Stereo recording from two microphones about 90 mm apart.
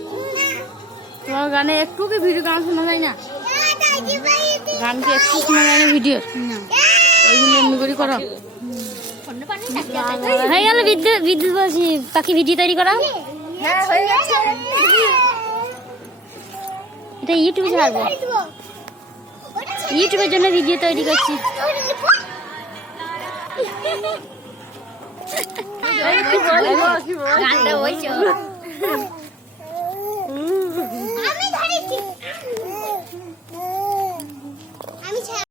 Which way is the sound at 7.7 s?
15° right (ahead or behind).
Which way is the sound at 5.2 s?
60° right (ahead or behind).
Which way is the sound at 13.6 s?
30° left (ahead or behind).